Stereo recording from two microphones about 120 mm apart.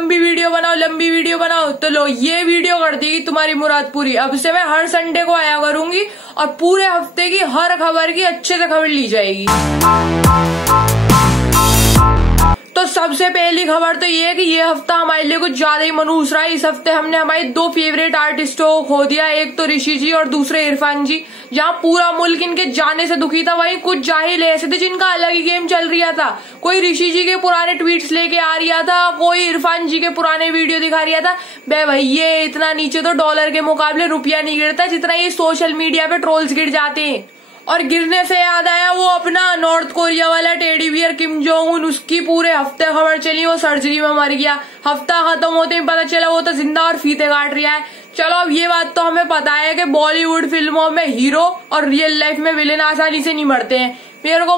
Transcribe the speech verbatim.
लंबी वीडियो बनाओ लंबी वीडियो बनाओ, तो लो ये वीडियो कर देगी तुम्हारी मुराद पूरी। अब से मैं हर संडे को आया करूंगी और पूरे हफ्ते की हर खबर की अच्छे से खबर ली जाएगी। तो सबसे पहली खबर तो ये है कि ये हफ्ता हमारे लिए कुछ ज्यादा ही मनहूस रहा है। इस हफ्ते हमने हमारे दो फेवरेट आर्टिस्टों को खो दिया, एक तो ऋषि जी और दूसरे इरफान जी। जहाँ पूरा मुल्क इनके जाने से दुखी था, वहीं कुछ जाहिल ऐसे थे जिनका अलग ही गेम चल रहा था। कोई ऋषि जी के पुराने ट्वीट्स लेके आ रहा था, कोई इरफान जी के पुराने वीडियो दिखा रहा था। बे भाई ये इतना नीचे तो डॉलर के मुकाबले रुपया नहीं गिरता जितना ये सोशल मीडिया पे ट्रोल्स गिर जाते हैं। और गिरने से याद आया, वो अपना नॉर्थ कोरिया वाला teddy bear Kim Jong Un, उसकी पूरे हफ्ते खबर चली वो सर्जरी में मर गया। हफ्ता खत्म होते ही पता चला वो तो जिंदा और फीते काट रहा है। चलो अब ये बात तो हमें पता है कि बॉलीवुड फिल्मों में हीरो और रियल लाइफ में विलेन आसानी से नहीं मरते हैं। मेरे को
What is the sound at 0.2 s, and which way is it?
Speech, 10° left (ahead or behind).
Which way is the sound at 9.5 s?
Centre (ahead or behind).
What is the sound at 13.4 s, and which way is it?
Speech, 5° left (ahead or behind).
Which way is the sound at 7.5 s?
10° left (ahead or behind).